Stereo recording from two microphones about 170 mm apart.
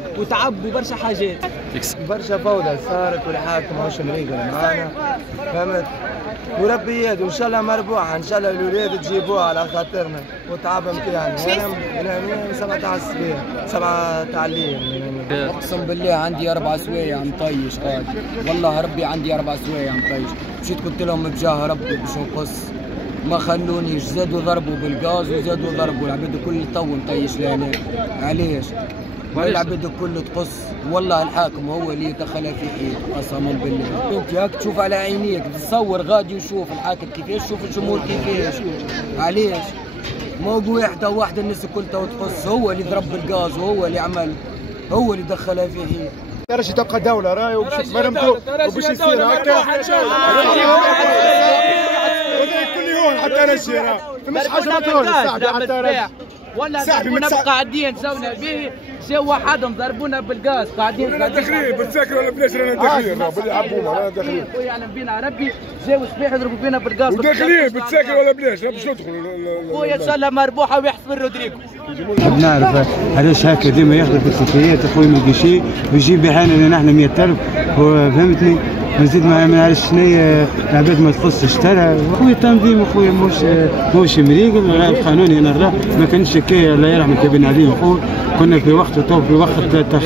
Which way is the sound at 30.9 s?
15° left (ahead or behind).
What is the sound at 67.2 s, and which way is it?
Speech, 90° left.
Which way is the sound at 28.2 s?
15° left (ahead or behind).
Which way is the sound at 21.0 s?
15° left (ahead or behind).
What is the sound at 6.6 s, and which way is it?
Speech, 40° left (ahead or behind).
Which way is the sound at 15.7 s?
15° left (ahead or behind).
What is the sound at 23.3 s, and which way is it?
Speech, 15° left (ahead or behind).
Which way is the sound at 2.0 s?
25° left (ahead or behind).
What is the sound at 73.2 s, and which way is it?
A man's voice, 15° left (ahead or behind).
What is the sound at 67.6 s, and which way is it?
A man's voice, 75° left (ahead or behind).